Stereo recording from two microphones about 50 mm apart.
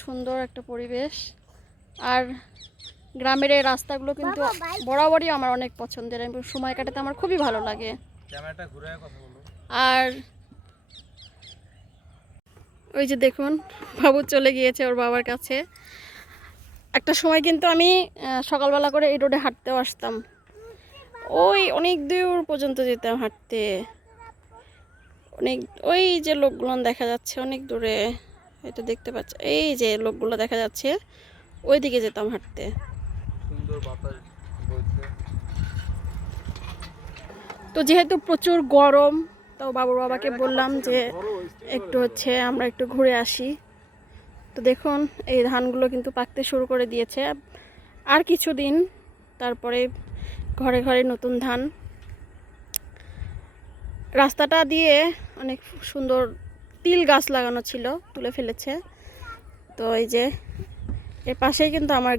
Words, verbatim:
সুন্দর একটা পরিবেশ। আর গ্রামের এই রাস্তাগুলো কিন্তু বরাবরই আমার অনেক পছন্দের, সময় কাটাতে আমার খুবই ভালো লাগে। আর ওই যে দেখুন বাবু চলে গিয়েছে ওর বাবার কাছে। একটা সময় কিন্তু আমি সকালবেলা করে এই রোডে হাঁটতেও আসতাম, ওই অনেক দূর পর্যন্ত যেতাম হাঁটতে। অনেক ওই যে লোকগুলো দেখা যাচ্ছে অনেক দূরে, এটা দেখতে পাচ্ছি, এই যে লোকগুলো দেখা যাচ্ছে ওই দিকে যেতাম হাঁটতে। তো যেহেতু প্রচুর গরম, তো বাবুর বাবাকে বললাম যে একটু হচ্ছে আমরা একটু ঘুরে আসি। তো দেখুন এই ধানগুলো কিন্তু পাকতে শুরু করে দিয়েছে, আর কিছুদিন তারপরে ঘরে ঘরে নতুন ধান। রাস্তাটা দিয়ে অনেক সুন্দর তিল গাছ লাগানো ছিল, তুলে ফেলেছে। তো এই যে এর পাশেই কিন্তু আমার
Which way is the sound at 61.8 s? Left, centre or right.
Left.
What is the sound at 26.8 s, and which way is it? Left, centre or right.
Speech, centre.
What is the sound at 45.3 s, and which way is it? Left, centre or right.
A woman's voice, left.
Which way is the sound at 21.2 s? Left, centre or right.
Left.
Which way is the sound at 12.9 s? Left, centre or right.
Centre.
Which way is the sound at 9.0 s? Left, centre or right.
Centre.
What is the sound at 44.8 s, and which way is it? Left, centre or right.
Speech, left.